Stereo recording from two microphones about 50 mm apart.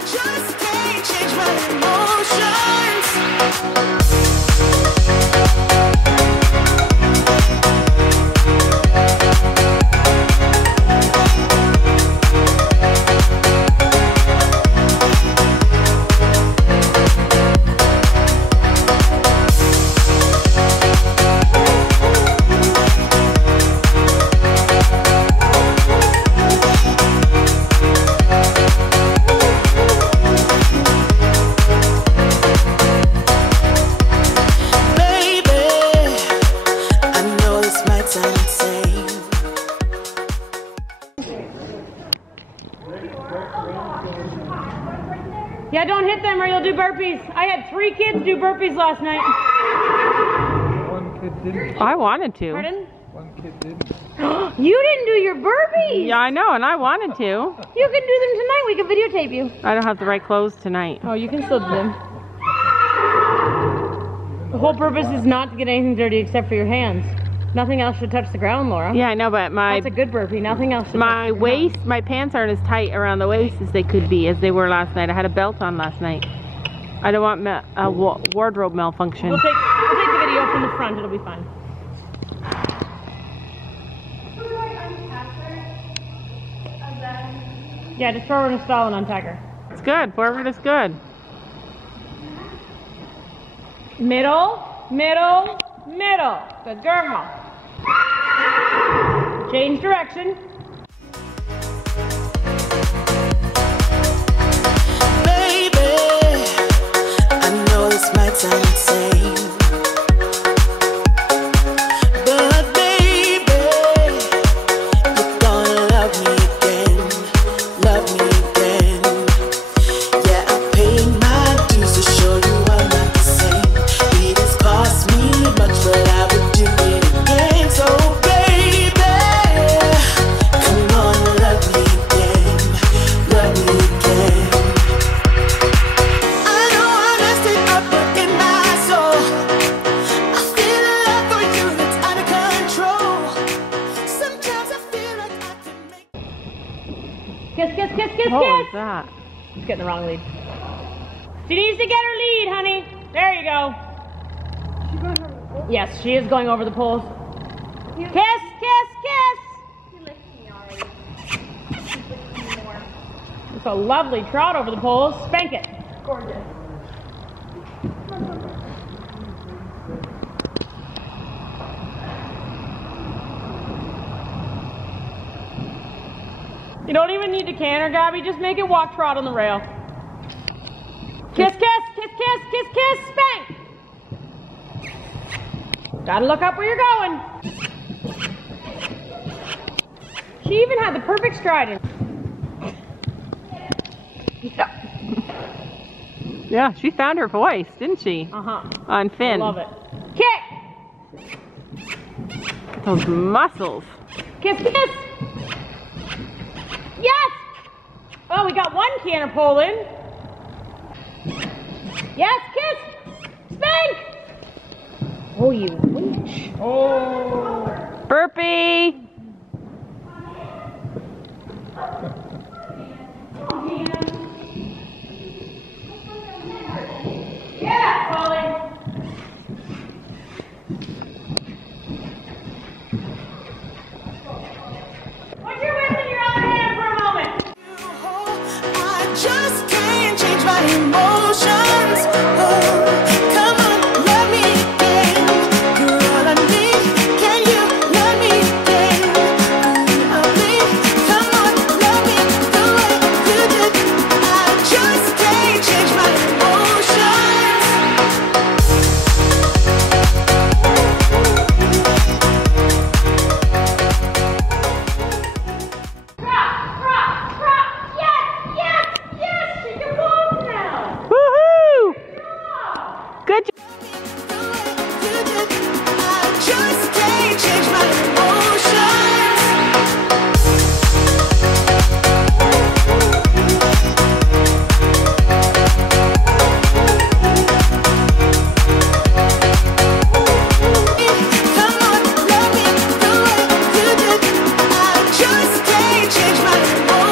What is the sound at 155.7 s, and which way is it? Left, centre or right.
A woman's voice, right.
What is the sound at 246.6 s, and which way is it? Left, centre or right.
Music, centre.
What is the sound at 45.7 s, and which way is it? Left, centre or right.
A woman's voice, right.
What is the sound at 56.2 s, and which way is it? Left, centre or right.
Speech, centre.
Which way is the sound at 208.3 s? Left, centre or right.
Right.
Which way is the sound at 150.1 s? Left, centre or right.
Left.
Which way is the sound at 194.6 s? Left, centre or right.
Left.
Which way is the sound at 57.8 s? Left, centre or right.
Right.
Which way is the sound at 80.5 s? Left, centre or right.
Centre.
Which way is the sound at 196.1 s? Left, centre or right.
Left.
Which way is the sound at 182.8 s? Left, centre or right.
Right.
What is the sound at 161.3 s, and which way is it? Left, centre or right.
Music, right.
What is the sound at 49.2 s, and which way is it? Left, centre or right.
Neigh, centre.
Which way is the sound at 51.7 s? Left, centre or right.
Centre.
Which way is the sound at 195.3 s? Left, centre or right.
Left.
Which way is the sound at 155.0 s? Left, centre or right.
Right.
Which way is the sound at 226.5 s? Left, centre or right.
Left.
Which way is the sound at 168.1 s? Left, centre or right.
Left.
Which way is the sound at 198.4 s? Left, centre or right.
Centre.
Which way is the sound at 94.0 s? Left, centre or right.
Right.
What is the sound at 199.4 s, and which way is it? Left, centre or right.
A woman's voice, right.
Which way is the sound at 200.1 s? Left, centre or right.
Right.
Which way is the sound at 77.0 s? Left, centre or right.
Centre.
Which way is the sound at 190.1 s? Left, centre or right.
Right.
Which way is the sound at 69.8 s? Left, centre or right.
Right.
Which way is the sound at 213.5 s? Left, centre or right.
Right.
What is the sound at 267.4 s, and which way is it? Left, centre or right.
Children playing, centre.